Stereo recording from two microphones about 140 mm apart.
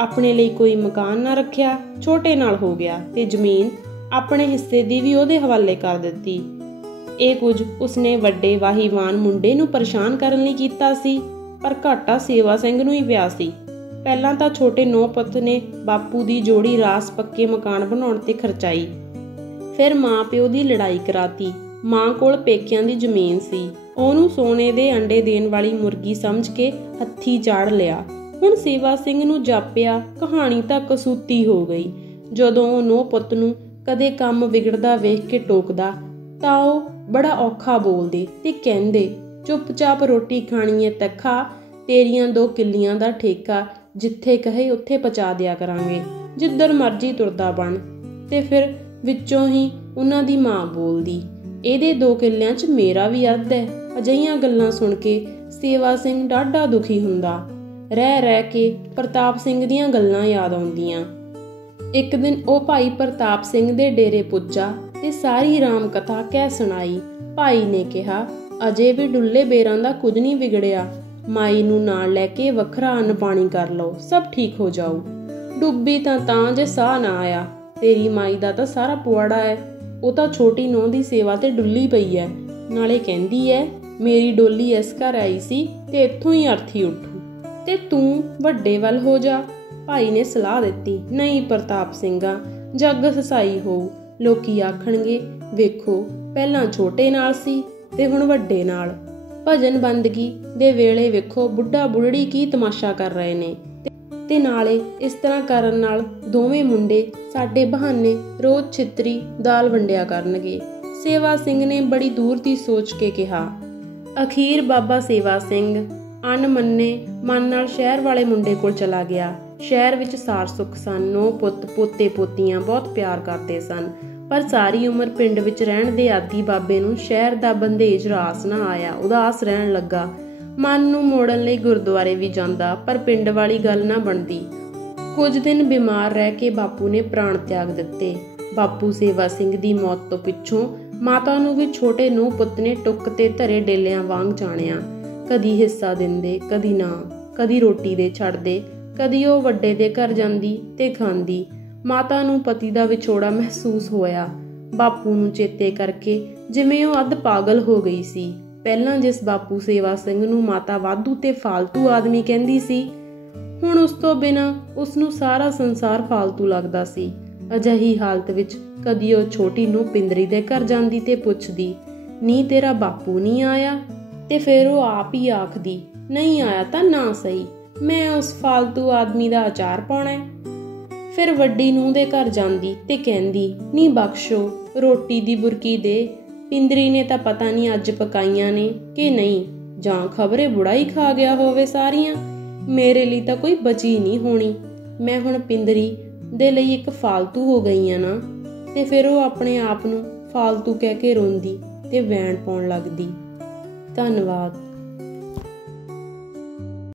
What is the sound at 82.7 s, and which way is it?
Speech, 30° right (ahead or behind).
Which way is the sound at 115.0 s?
20° right (ahead or behind).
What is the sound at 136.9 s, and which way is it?
Speech, 40° right (ahead or behind).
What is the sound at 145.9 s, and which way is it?
A woman's voice, 25° right (ahead or behind).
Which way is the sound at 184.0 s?
20° right (ahead or behind).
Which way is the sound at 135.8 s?
30° right (ahead or behind).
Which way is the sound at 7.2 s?
25° right (ahead or behind).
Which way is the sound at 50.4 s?
30° right (ahead or behind).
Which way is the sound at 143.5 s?
40° right (ahead or behind).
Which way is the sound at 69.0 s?
25° right (ahead or behind).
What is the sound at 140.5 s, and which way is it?
A woman's voice, 30° right (ahead or behind).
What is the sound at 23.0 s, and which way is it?
A child's voice, 25° right (ahead or behind).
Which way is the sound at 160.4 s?
35° right (ahead or behind).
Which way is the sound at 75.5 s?
25° right (ahead or behind).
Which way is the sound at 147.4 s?
40° right (ahead or behind).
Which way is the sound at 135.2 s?
45° right (ahead or behind).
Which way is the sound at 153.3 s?
20° right (ahead or behind).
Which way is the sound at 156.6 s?
20° right (ahead or behind).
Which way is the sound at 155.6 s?
45° right (ahead or behind).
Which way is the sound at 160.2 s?
20° right (ahead or behind).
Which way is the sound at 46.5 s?
30° right (ahead or behind).